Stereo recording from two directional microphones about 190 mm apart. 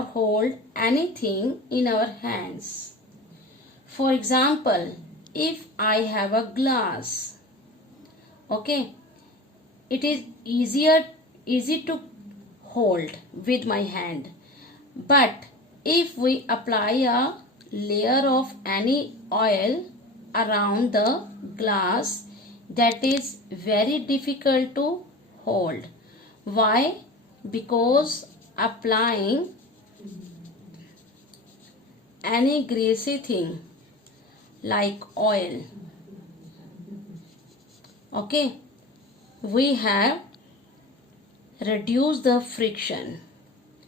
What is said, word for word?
hold anything in our hands. For example, if I have a glass, okay, it is easier easy to hold with my hand. But if we apply a layer of any oil around the glass, that is very difficult to hold. Why? Because applying any greasy thing like oil, okay, we have reduced the friction.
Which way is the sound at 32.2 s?
50° left (ahead or behind).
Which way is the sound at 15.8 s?
50° left (ahead or behind).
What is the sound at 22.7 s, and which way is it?
A woman's voice, 50° left (ahead or behind).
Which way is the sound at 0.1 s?
50° left (ahead or behind).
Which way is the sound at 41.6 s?
50° left (ahead or behind).